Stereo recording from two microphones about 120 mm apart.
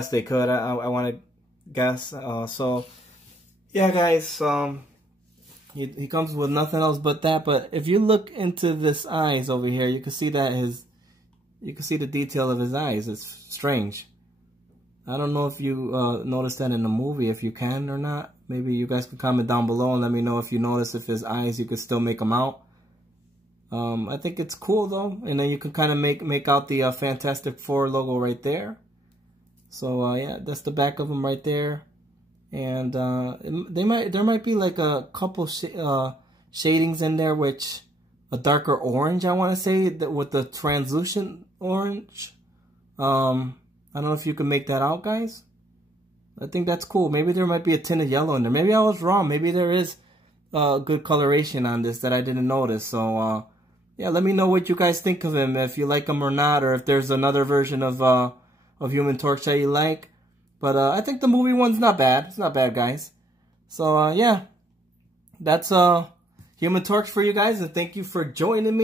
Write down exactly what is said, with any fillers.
they could. I, I want to guess. Uh, so yeah, guys, um, he, he comes with nothing else but that. But if you look into this eyes over here, you can see that his, you can see the detail of his eyes. It's strange. I don't know if you uh, noticed that in the movie, if you can or not. Maybe you guys can comment down below and let me know if you notice if his eyes, you can still make them out. Um, I think it's cool though, and then you can kind of make make out the uh, Fantastic Four logo right there. So uh, yeah, that's the back of them right there, and uh, it, they might there might be like a couple sh uh, shadings in there, which a darker orange, I want to say, that with the translucent orange. Um, I don't know if you can make that out, guys. I think that's cool. Maybe there might be a tint of yellow in there. Maybe I was wrong. Maybe there is uh, good coloration on this that I didn't notice. So. Uh, Yeah, let me know what you guys think of him, if you like him or not, or if there's another version of uh, of Human Torch that you like. But uh, I think the movie one's not bad. It's not bad, guys. So, uh, yeah, that's uh, Human Torch for you guys, and thank you for joining me.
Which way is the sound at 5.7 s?
35° right (ahead or behind).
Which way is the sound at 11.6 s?
25° right (ahead or behind).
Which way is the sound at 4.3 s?
Centre (ahead or behind).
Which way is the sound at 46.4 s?
25° right (ahead or behind).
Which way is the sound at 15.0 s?
25° right (ahead or behind).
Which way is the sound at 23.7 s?
25° right (ahead or behind).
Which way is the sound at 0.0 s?
30° left (ahead or behind).